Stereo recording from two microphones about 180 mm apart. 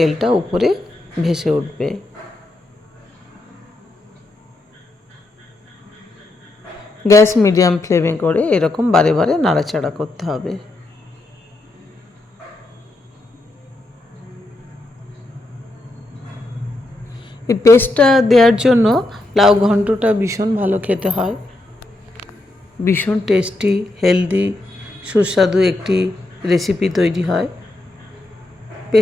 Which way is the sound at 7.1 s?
15° left (ahead or behind).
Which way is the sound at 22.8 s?
10° left (ahead or behind).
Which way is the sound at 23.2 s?
5° right (ahead or behind).